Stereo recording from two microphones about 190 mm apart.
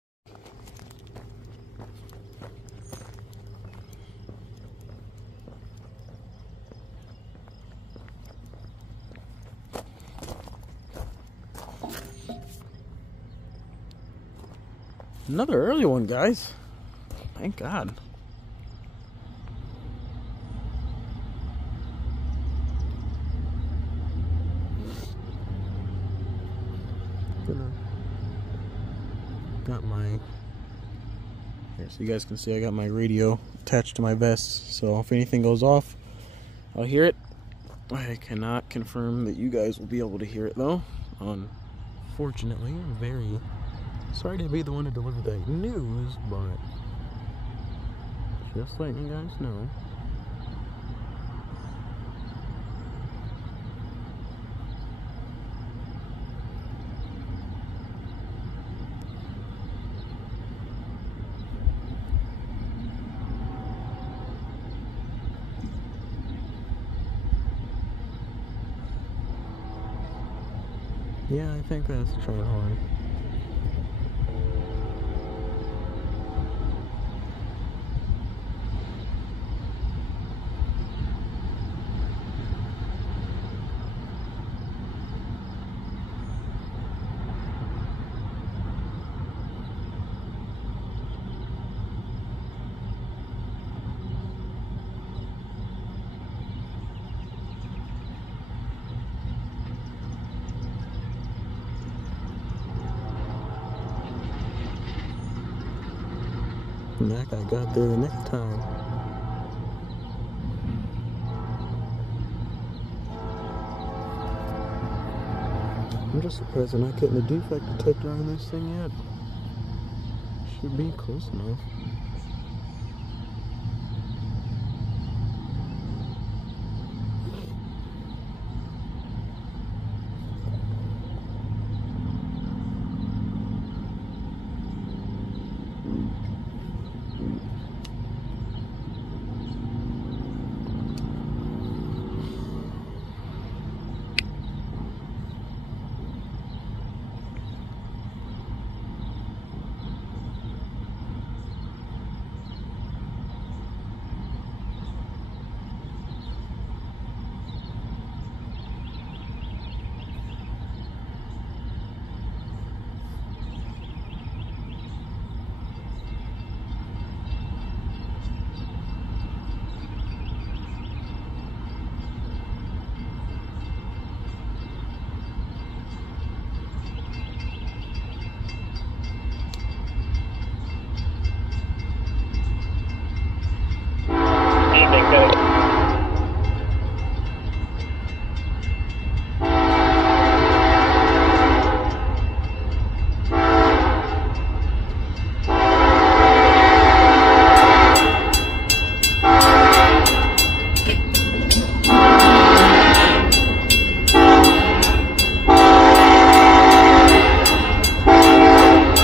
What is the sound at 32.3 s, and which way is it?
Speech, 30° right (ahead or behind).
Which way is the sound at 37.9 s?
Centre (ahead or behind).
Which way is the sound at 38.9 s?
5° right (ahead or behind).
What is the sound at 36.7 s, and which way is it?
Speech, 30° right (ahead or behind).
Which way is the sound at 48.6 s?
10° left (ahead or behind).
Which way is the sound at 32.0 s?
5° right (ahead or behind).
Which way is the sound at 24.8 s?
Centre (ahead or behind).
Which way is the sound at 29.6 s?
Centre (ahead or behind).